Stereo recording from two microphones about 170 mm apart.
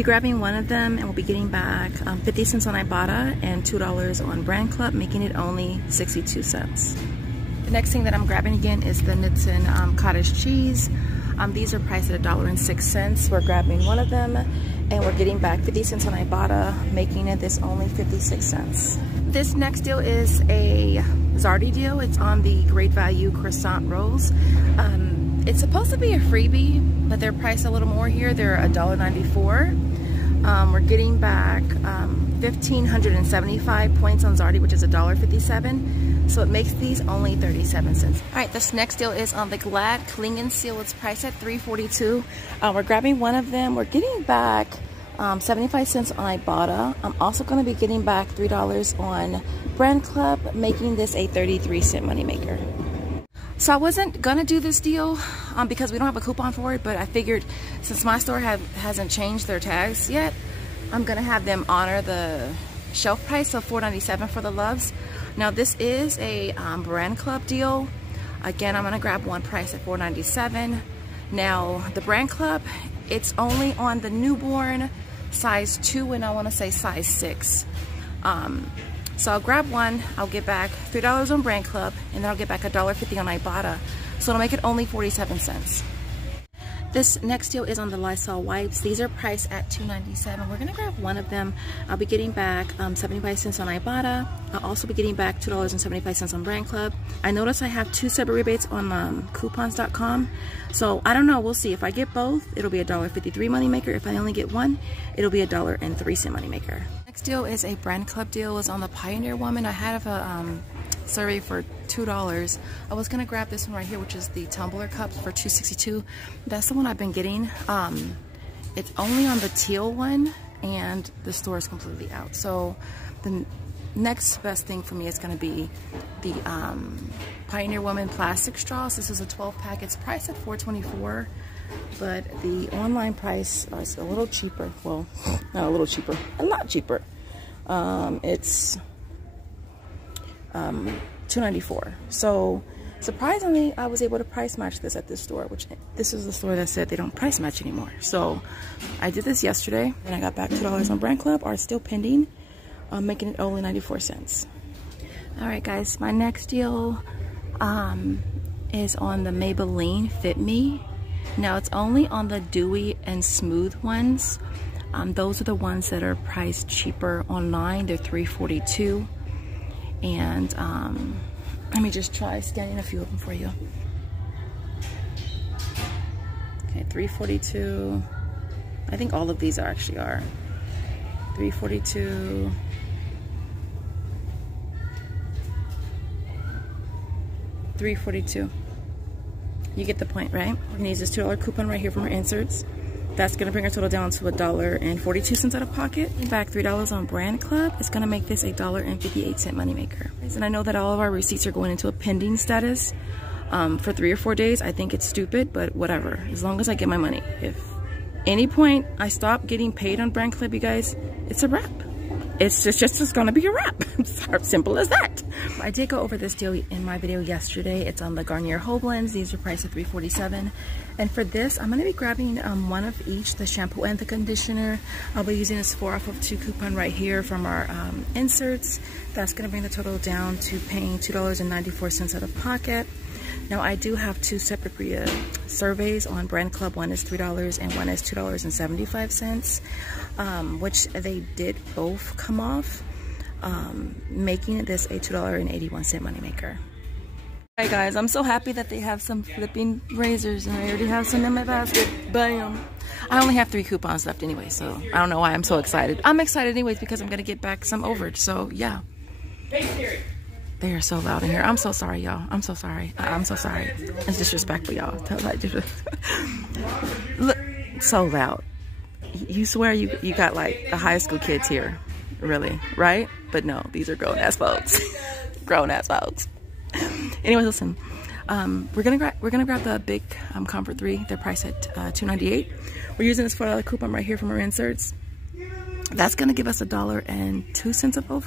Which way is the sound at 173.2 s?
5° right (ahead or behind).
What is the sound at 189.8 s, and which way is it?
Speech, 5° right (ahead or behind).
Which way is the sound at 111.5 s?
5° right (ahead or behind).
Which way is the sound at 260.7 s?
5° right (ahead or behind).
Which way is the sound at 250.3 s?
5° right (ahead or behind).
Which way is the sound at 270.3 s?
5° right (ahead or behind).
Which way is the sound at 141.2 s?
10° right (ahead or behind).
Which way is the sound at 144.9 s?
5° left (ahead or behind).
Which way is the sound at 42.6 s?
Centre (ahead or behind).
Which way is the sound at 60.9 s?
20° right (ahead or behind).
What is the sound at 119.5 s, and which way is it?
A woman's voice, 20° right (ahead or behind).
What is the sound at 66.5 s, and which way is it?
Speech, centre (ahead or behind).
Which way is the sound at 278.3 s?
5° right (ahead or behind).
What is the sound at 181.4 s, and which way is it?
Speech, 10° right (ahead or behind).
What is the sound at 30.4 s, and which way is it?
A woman's voice, 20° right (ahead or behind).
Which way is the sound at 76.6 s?
Centre (ahead or behind).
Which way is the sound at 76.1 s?
10° left (ahead or behind).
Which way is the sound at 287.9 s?
5° left (ahead or behind).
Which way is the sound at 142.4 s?
5° left (ahead or behind).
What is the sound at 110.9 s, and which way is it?
Vehicle, 10° right (ahead or behind).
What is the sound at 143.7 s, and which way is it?
A woman's voice, 20° left (ahead or behind).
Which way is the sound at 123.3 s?
15° right (ahead or behind).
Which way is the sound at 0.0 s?
15° right (ahead or behind).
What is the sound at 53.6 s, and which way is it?
Speech, 15° right (ahead or behind).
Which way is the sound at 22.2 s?
15° right (ahead or behind).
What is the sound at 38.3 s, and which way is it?
A woman's voice, 5° right (ahead or behind).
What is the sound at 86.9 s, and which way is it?
Speech, 5° right (ahead or behind).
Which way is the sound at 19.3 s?
15° right (ahead or behind).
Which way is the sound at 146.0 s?
20° right (ahead or behind).